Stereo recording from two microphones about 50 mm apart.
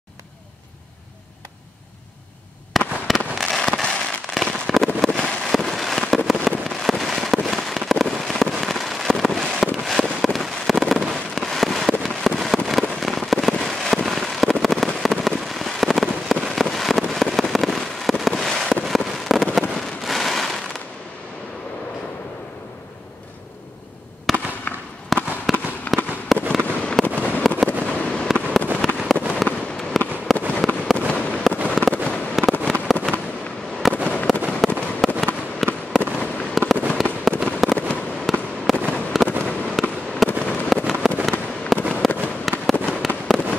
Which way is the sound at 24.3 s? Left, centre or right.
Centre.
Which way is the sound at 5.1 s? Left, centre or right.
Left.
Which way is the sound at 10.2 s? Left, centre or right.
Centre.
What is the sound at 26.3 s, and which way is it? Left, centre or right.
Fireworks, centre.